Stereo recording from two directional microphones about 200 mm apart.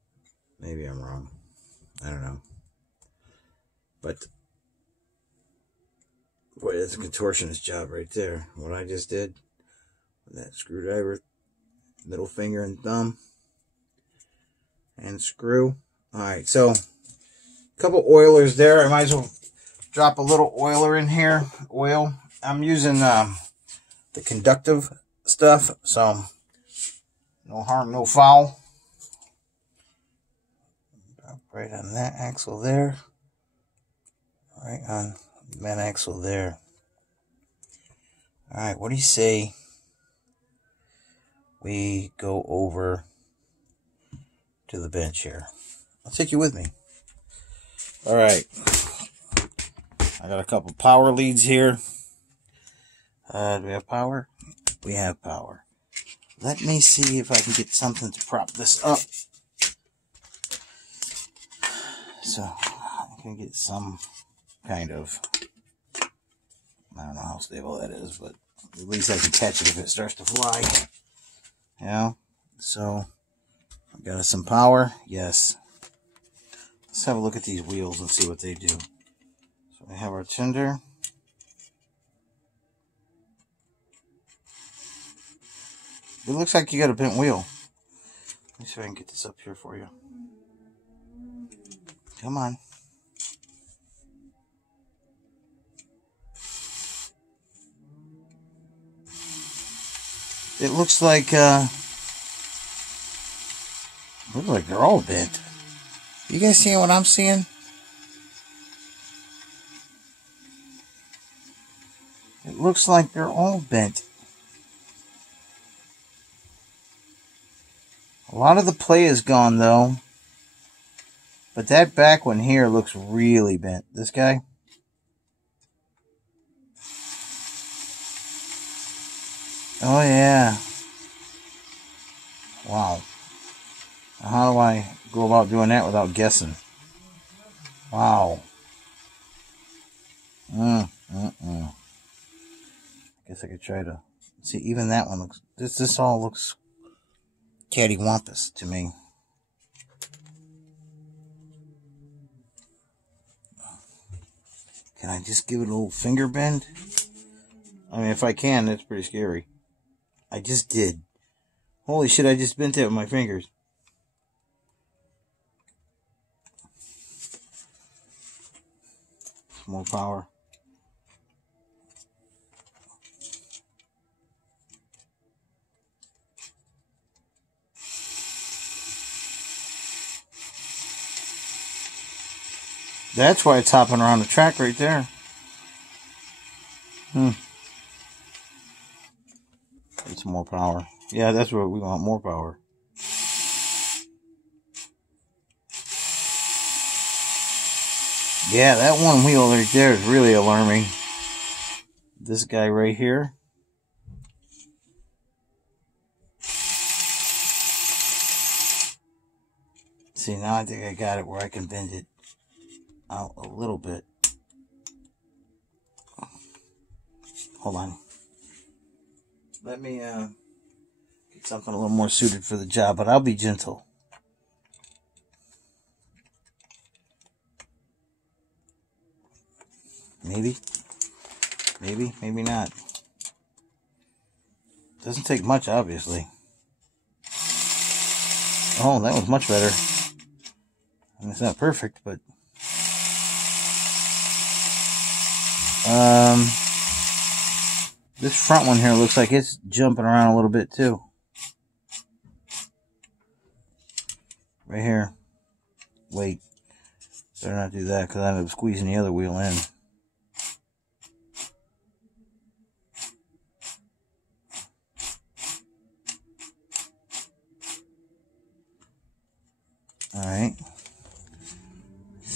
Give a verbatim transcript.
Maybe I'm wrong. I don't know. But, boy, that's a contortionist job right there. What I just did with that screwdriver, middle finger and thumb, and screw. Alright, so, a couple oilers there. I might as well drop a little oiler in here. Oil. I'm using um, the conductive stuff, so no harm, no foul. Drop right on that axle there. Right on that axle there. Alright, what do you say we go over to the bench here? I'll take you with me. Alright. I got a couple power leads here. Uh, do we have power? We have power. Let me see if I can get something to prop this up. So, I can get some kind of, I don't know how stable that is, but at least I can catch it if it starts to fly. Yeah, so I got some power. Yes. Let's have a look at these wheels and see what they do. So we have our tender. It looks like you got a bent wheel. Let me see if I can get this up here for you. Come on. It looks like, uh, looks like they're all bent. You guys seeing what I'm seeing? It looks like they're all bent. A lot of the play is gone, though. But that back one here looks really bent. This guy. Oh, yeah. Wow. How do I go about doing that without guessing? Wow. Mm, mm, mm. I guess I could try to... See, even that one looks... This, this all looks cattywampus to me. Can I just give it a little finger bend? I mean, if I can, that's pretty scary. I just did. Holy shit, I just bent that with my fingers. More power. That's why it's hopping around the track right there. Hmm. It's more power. Yeah, that's what we want, more power. Yeah, that one wheel right there is really alarming. This guy right here. See, now I think I got it where I can bend it out a little bit. Hold on. Let me uh, get something a little more suited for the job, but I'll be gentle. Maybe. Maybe, maybe not. Doesn't take much, obviously. Oh, that was much better. I mean, it's not perfect, but... Um... This front one here looks like it's jumping around a little bit too. Right here. Wait. Better not do that because I end up squeezing the other wheel in. Alright.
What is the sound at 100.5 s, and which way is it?
Speech, 5° right (ahead or behind).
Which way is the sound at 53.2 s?
10° right (ahead or behind).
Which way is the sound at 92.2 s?
Centre (ahead or behind).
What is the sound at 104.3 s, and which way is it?
Speech, 5° right (ahead or behind).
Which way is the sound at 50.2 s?
35° right (ahead or behind).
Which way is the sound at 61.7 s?
20° right (ahead or behind).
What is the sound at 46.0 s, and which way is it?
Speech, 20° right (ahead or behind).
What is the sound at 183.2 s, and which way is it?
Speech, 10° right (ahead or behind).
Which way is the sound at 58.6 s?
Centre (ahead or behind).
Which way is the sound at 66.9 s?
10° right (ahead or behind).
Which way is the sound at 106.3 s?
25° right (ahead or behind).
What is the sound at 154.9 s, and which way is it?
Speech, 15° right (ahead or behind).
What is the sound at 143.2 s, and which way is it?
Speech, 10° right (ahead or behind).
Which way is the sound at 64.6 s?
10° right (ahead or behind).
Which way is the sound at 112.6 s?
10° right (ahead or behind).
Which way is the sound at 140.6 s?
Centre (ahead or behind).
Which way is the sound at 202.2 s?
5° right (ahead or behind).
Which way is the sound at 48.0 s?
40° right (ahead or behind).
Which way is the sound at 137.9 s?
5° right (ahead or behind).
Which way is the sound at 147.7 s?
25° right (ahead or behind).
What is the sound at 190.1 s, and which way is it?
Speech, 5° right (ahead or behind).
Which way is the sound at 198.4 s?
10° right (ahead or behind).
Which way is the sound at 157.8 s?
10° right (ahead or behind).